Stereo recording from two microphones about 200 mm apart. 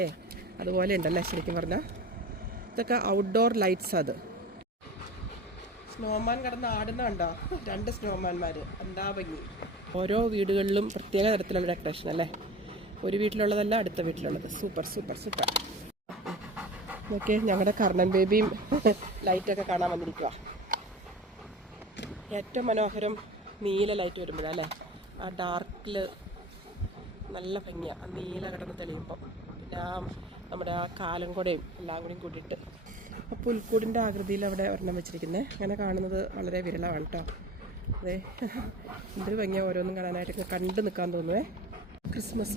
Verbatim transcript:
അതുപോലെ ഉണ്ടല്ലേ ശരിക്കും പറഞ്ഞാൽ. ഇതൊക്കെ ഔട്ട്ഡോർ ലൈറ്റ്സ്. അത് സ്നോമാൻ കിടന്ന് ആടുന്ന കണ്ടോ, രണ്ട് സ്നോമാൻമാർ, എന്താ ഭംഗി. ഓരോ വീടുകളിലും പ്രത്യേക തരത്തിലുള്ള ഡെക്കറേഷൻ അല്ലേ. ഒരു വീട്ടിലുള്ളതല്ല അടുത്ത വീട്ടിലുള്ളത്. Super super super. ഓക്കെ, ഞങ്ങളുടെ കർണൻ ബേബിയും ലൈറ്റൊക്കെ കാണാൻ വന്നിരിക്കുക. ഏറ്റവും മനോഹരം നീല ലൈറ്റ് വരുമ്പോഴല്ലേ, ആ ഡാർക്കിൽ നല്ല ഭംഗിയാണ്. ആ നീല കിടന്ന് തെളിയുമ്പോൾ പിന്നെ ആ നമ്മുടെ ആ കാലം കൂടെയും എല്ലാം കൂടിയും കൂട്ടിയിട്ട് ആ പുൽക്കൂടിൻ്റെ ആകൃതിയിൽ അവിടെ ഒരെണ്ണം വെച്ചിരിക്കുന്നത്. അങ്ങനെ കാണുന്നത് വളരെ വിരളമാണ് കേട്ടോ. അതെ, എന്തൊരു ഭംഗിയാണ് ഓരോന്നും കാണാനായിട്ടൊക്കെ കണ്ടു നിൽക്കാൻ തോന്നുവേ. ക്രിസ്മസ്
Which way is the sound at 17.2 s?
40° right (ahead or behind).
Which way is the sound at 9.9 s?
30° right (ahead or behind).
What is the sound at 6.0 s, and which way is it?
Speech, 50° left (ahead or behind).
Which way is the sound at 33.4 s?
40° right (ahead or behind).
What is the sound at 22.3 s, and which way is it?
Speech, 35° right (ahead or behind).